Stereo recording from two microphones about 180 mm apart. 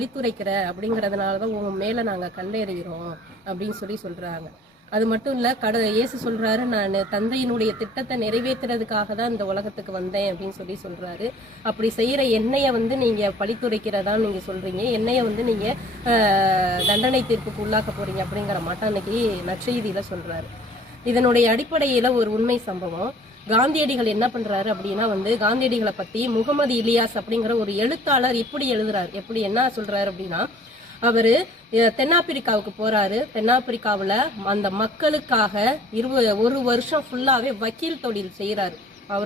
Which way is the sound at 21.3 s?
45° right (ahead or behind).